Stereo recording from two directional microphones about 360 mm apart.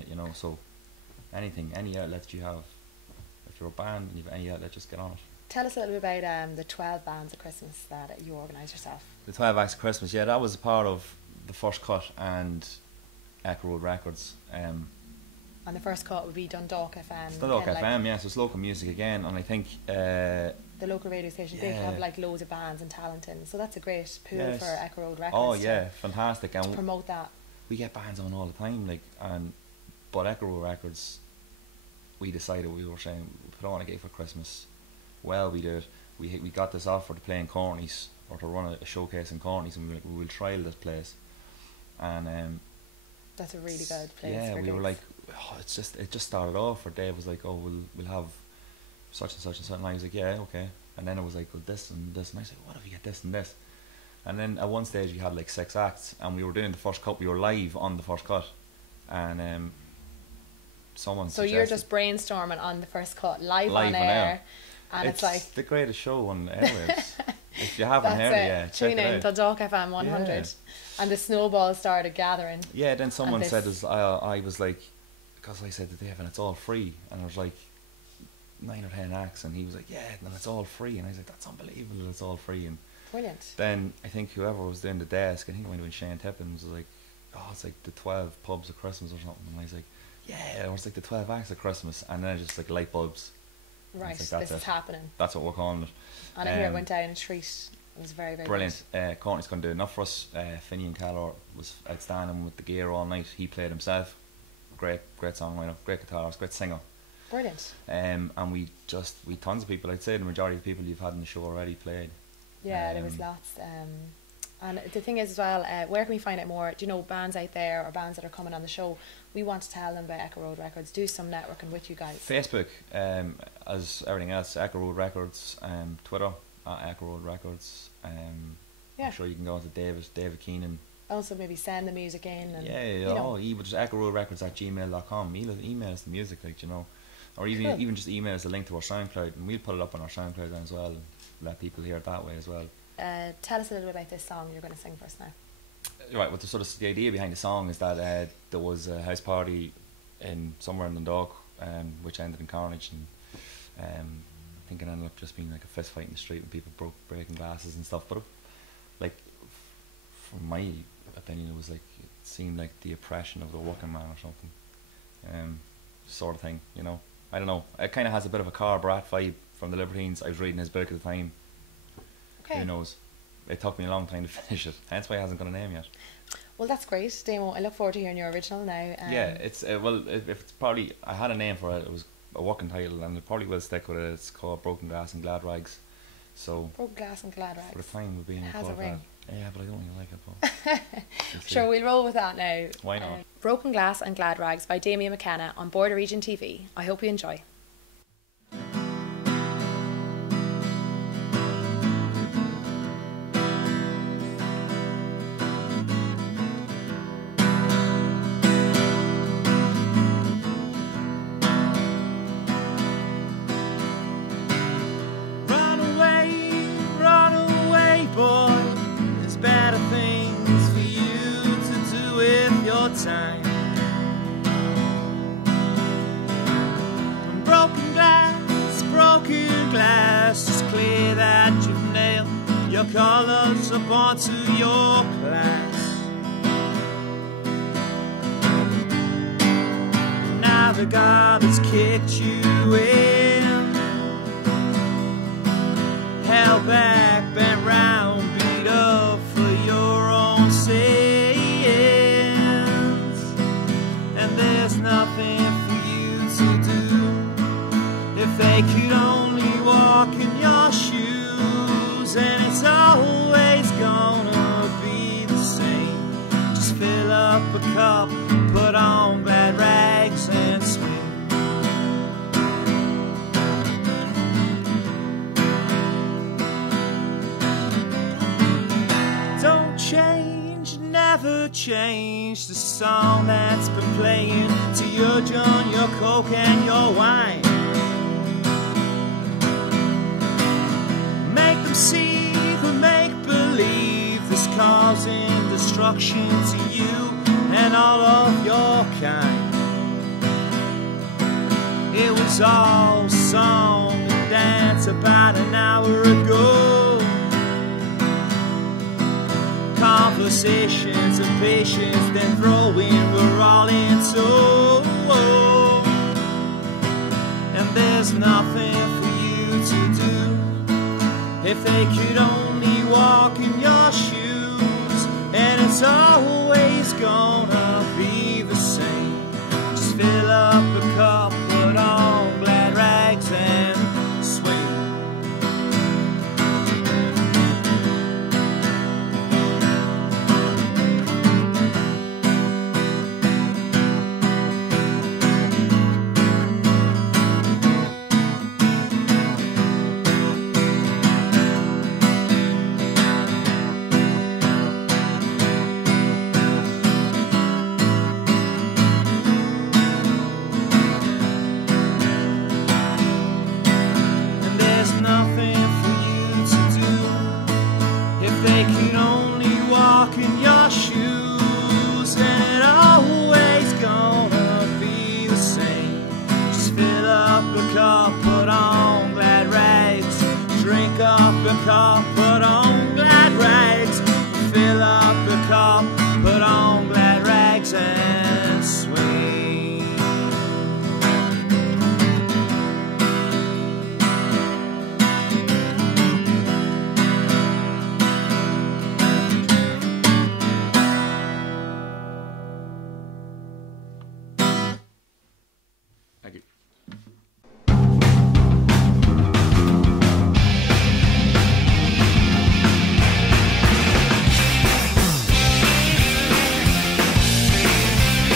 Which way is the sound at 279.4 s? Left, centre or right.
Left.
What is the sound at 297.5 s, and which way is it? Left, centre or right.
Music, left.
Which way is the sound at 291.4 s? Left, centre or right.
Left.